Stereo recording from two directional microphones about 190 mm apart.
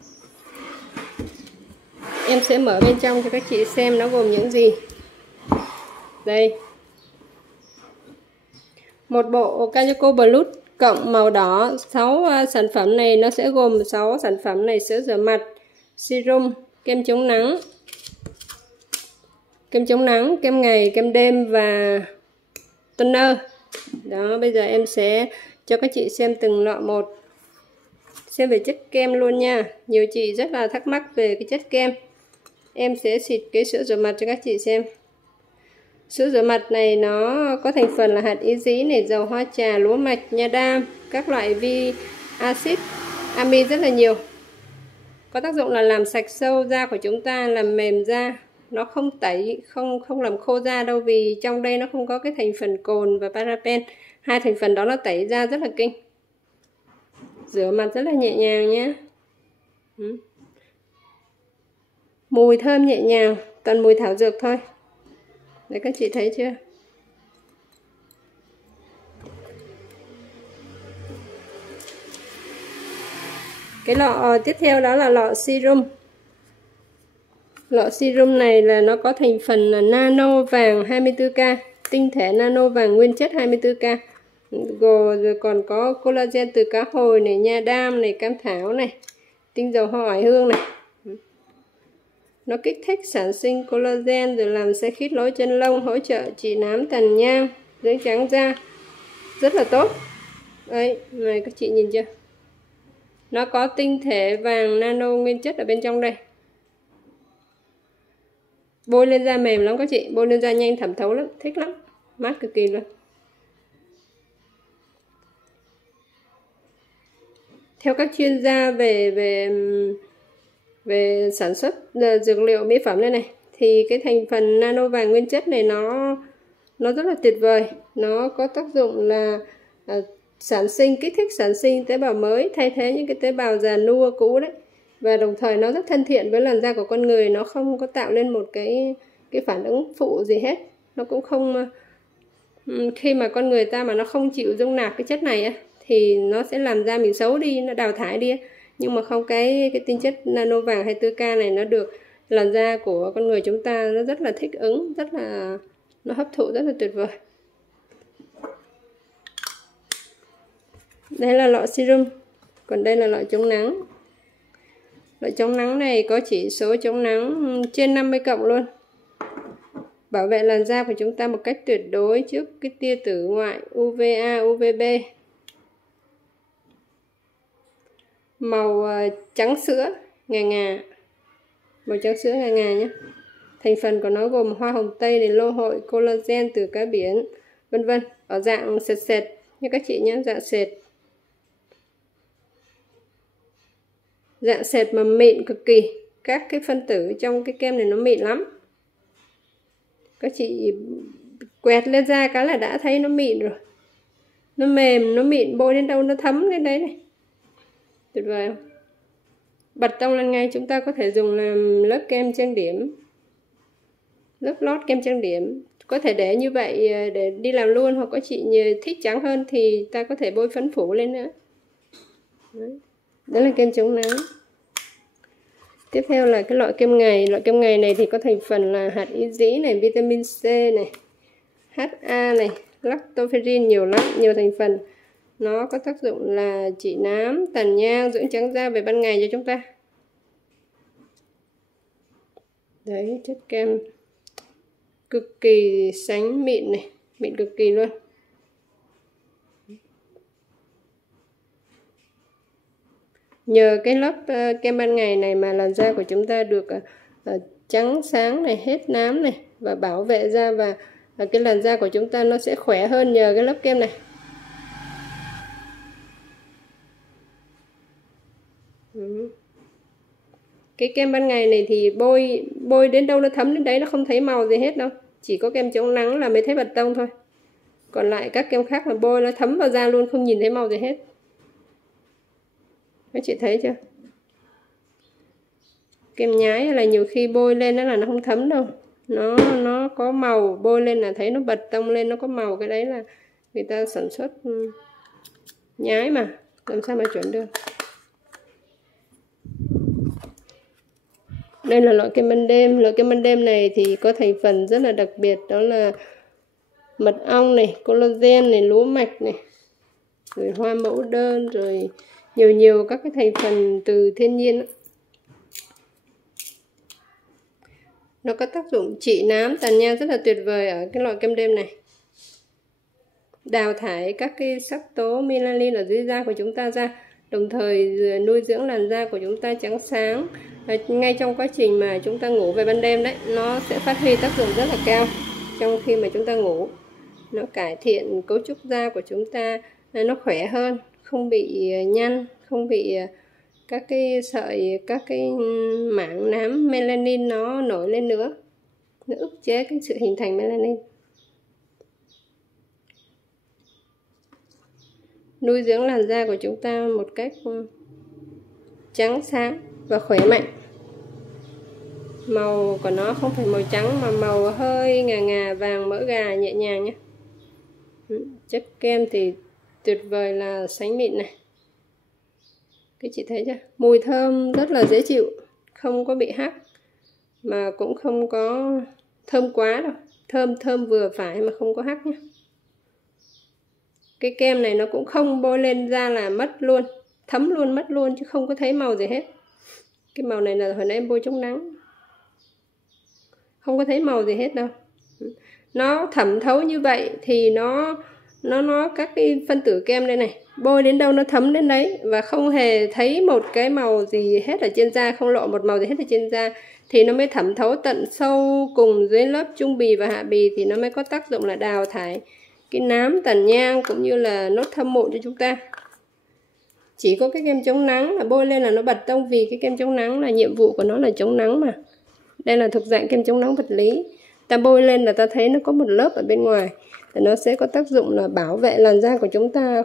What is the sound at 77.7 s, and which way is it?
Speech, 15° left (ahead or behind).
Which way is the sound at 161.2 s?
10° left (ahead or behind).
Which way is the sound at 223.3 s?
15° left (ahead or behind).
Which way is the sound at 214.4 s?
Centre (ahead or behind).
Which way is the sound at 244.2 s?
Centre (ahead or behind).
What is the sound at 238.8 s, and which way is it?
A woman's voice, centre (ahead or behind).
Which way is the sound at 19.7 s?
20° right (ahead or behind).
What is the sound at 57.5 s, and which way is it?
A woman's voice, 10° left (ahead or behind).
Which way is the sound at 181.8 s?
10° left (ahead or behind).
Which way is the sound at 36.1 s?
5° left (ahead or behind).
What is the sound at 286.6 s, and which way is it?
A woman's voice, 10° left (ahead or behind).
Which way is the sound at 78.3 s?
5° right (ahead or behind).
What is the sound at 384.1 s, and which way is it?
A woman's voice, 5° left (ahead or behind).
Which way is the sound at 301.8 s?
25° left (ahead or behind).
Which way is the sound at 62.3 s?
10° left (ahead or behind).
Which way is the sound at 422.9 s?
10° right (ahead or behind).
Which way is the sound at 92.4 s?
5° left (ahead or behind).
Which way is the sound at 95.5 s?
5° left (ahead or behind).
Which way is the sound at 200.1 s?
10° left (ahead or behind).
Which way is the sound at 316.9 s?
10° left (ahead or behind).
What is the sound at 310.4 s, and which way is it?
Speech, 5° left (ahead or behind).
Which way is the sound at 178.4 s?
5° left (ahead or behind).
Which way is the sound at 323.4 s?
Centre (ahead or behind).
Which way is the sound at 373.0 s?
5° left (ahead or behind).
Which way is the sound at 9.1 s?
10° right (ahead or behind).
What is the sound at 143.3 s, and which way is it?
Speech, 5° left (ahead or behind).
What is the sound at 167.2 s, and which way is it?
Speech, 5° left (ahead or behind).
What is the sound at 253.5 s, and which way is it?
A woman's voice, 5° left (ahead or behind).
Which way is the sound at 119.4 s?
10° left (ahead or behind).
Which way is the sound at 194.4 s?
5° left (ahead or behind).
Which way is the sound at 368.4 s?
10° left (ahead or behind).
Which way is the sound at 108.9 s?
5° right (ahead or behind).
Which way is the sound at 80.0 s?
5° right (ahead or behind).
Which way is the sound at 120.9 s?
10° left (ahead or behind).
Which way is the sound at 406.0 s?
5° left (ahead or behind).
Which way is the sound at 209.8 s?
5° left (ahead or behind).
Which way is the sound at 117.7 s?
10° left (ahead or behind).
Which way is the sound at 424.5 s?
5° left (ahead or behind).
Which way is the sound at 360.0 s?
15° left (ahead or behind).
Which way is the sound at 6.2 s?
5° right (ahead or behind).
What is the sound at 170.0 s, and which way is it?
Speech, 5° left (ahead or behind).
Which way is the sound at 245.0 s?
10° right (ahead or behind).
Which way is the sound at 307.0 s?
40° left (ahead or behind).